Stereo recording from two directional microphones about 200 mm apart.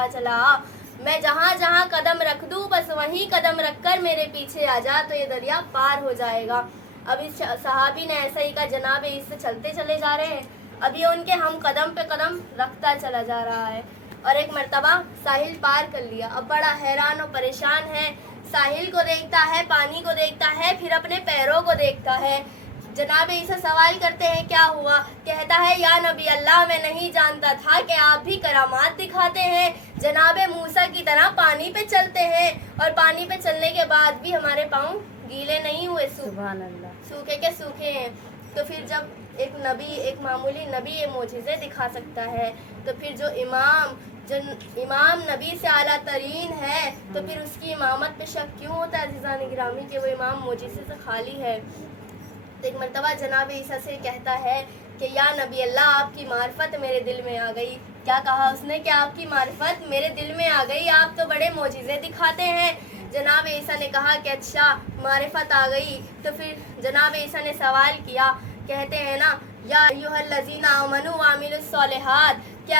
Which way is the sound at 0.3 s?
10° right (ahead or behind).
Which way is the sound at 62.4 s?
15° right (ahead or behind).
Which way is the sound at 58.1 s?
15° right (ahead or behind).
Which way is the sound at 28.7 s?
15° right (ahead or behind).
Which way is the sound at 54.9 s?
15° right (ahead or behind).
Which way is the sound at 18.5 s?
15° right (ahead or behind).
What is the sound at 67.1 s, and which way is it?
A woman's voice, 15° right (ahead or behind).